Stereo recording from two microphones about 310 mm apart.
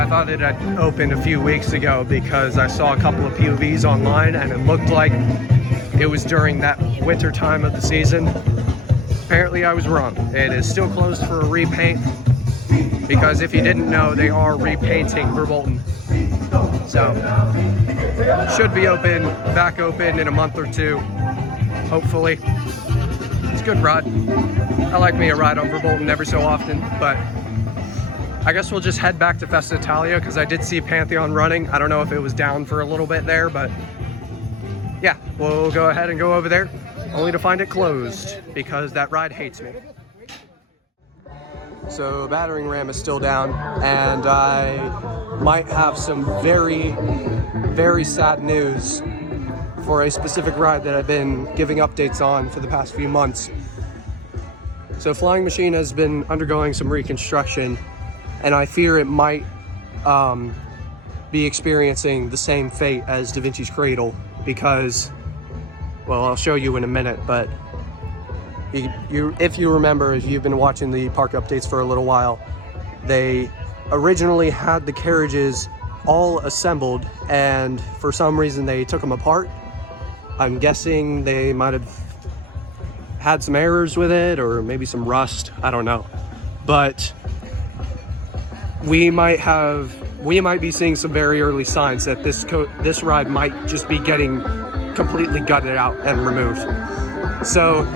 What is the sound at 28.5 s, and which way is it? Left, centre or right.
Speech, centre.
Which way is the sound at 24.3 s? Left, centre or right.
Right.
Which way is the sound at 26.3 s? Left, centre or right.
Right.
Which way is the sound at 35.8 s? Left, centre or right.
Centre.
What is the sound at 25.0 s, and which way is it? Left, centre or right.
Speech, centre.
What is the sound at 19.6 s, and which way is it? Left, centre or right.
Speech, centre.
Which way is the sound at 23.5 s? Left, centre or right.
Centre.